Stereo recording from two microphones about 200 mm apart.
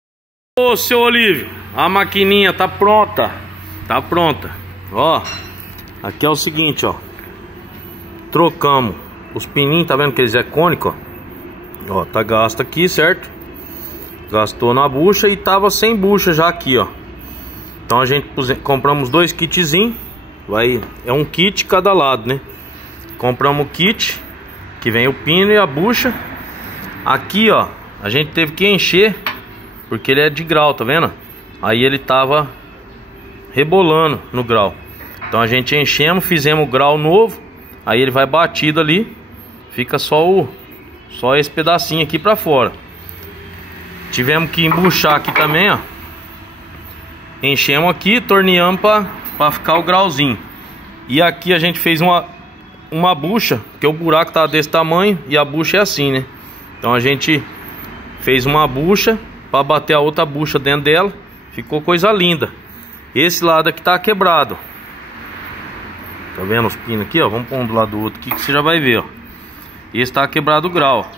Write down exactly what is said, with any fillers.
Ô, seu Olívio, a maquininha tá pronta. Tá pronta. Ó, aqui é o seguinte, ó. Trocamos os pininhos, tá vendo que eles é cônico, ó. Ó, tá gasto aqui, certo? Gastou na bucha e tava sem bucha já aqui, ó. Então a gente compramos dois kitzinhos. Vai, é um kit cada lado, né? Compramos o kit, que vem o pino e a bucha. Aqui, ó, a gente teve que encher, porque ele é de grau, tá vendo? Aí ele tava rebolando no grau. Então a gente enchemos, fizemos o grau novo. Aí ele vai batido ali. Fica só o Só esse pedacinho aqui pra fora. Tivemos que embuchar aqui também, ó. Enchemos aqui, torneamos pra, pra ficar o grauzinho. E aqui a gente fez uma Uma bucha, porque o buraco tá desse tamanho e a bucha é assim, né? Então a gente fez uma bucha para bater a outra bucha dentro dela. Ficou coisa linda. Esse lado aqui tá quebrado. Tá vendo os pinos aqui, ó? Vamos pôr um do lado do outro aqui que você já vai ver, ó. Esse tá quebrado o grau.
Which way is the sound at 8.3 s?
15° left (ahead or behind).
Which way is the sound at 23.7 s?
5° left (ahead or behind).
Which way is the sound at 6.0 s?
20° left (ahead or behind).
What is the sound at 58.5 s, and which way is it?
A man's voice, 5° left (ahead or behind).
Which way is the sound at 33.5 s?
5° left (ahead or behind).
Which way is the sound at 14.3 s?
10° left (ahead or behind).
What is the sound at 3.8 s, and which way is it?
A man's voice, 5° left (ahead or behind).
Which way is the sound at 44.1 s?
10° left (ahead or behind).